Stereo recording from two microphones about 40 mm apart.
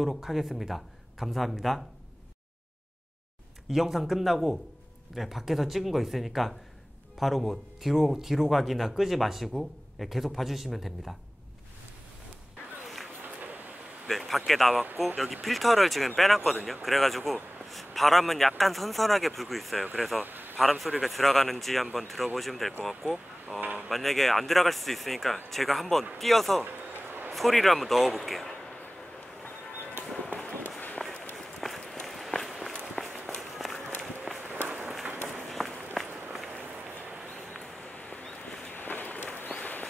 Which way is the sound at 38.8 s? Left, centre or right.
Left.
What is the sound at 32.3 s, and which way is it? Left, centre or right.
Walk, left.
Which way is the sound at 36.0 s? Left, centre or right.
Centre.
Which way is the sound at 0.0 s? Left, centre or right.
Centre.